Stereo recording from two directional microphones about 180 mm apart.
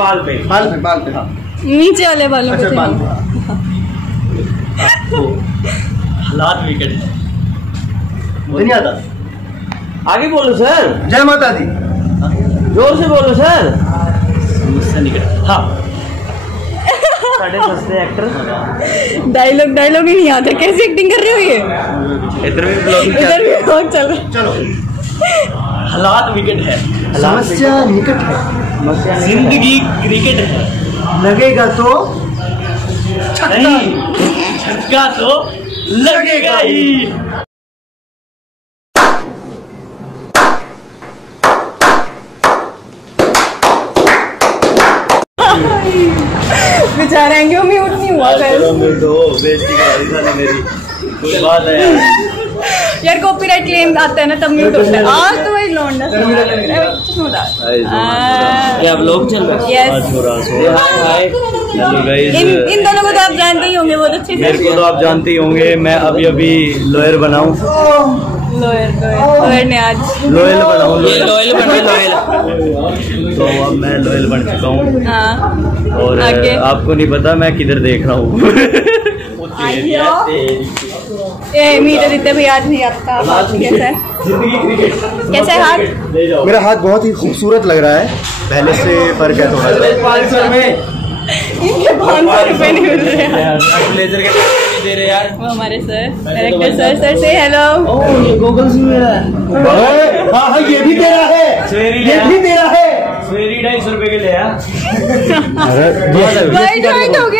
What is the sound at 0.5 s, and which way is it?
A man's voice, 15° left (ahead or behind).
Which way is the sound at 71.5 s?
20° left (ahead or behind).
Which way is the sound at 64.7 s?
10° left (ahead or behind).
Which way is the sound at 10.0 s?
20° right (ahead or behind).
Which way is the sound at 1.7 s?
40° left (ahead or behind).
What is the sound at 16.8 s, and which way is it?
Snicker, 35° left (ahead or behind).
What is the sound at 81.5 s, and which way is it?
A man's voice, 5° right (ahead or behind).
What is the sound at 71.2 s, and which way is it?
Speech, 30° left (ahead or behind).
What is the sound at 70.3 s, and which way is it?
A man's voice, 15° left (ahead or behind).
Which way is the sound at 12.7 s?
20° right (ahead or behind).